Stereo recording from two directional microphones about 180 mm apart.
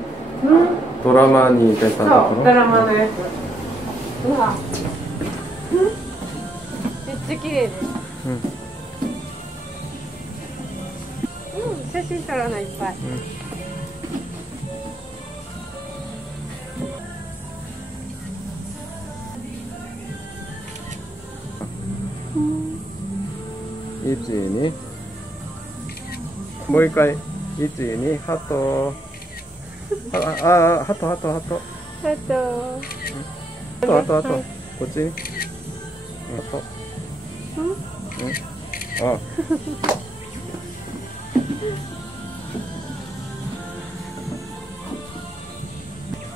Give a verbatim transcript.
ドラマに出たところ。そう、ドラマのやつ。うわ。めっちゃ綺麗です。うん。うん、写真撮らないいっぱい。うんいち、にもう一回いち、にハトああハトハトハトハトハトハトハトこっちにハトうんあ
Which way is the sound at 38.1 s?
50° left (ahead or behind).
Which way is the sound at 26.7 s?
10° left (ahead or behind).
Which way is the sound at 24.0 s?
20° left (ahead or behind).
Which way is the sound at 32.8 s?
55° left (ahead or behind).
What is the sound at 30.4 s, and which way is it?
Speech, 15° left (ahead or behind).